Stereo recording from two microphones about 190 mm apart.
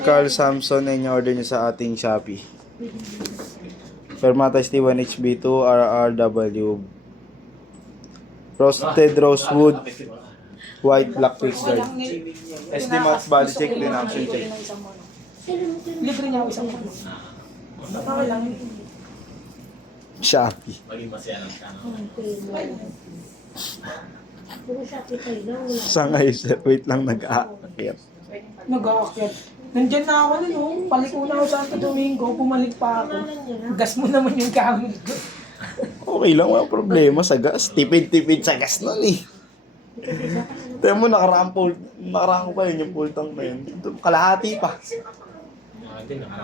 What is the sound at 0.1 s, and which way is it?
Speech, 20° left (ahead or behind).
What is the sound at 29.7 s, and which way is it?
A woman's voice, 15° right (ahead or behind).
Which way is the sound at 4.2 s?
10° left (ahead or behind).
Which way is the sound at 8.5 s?
10° left (ahead or behind).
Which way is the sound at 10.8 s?
15° left (ahead or behind).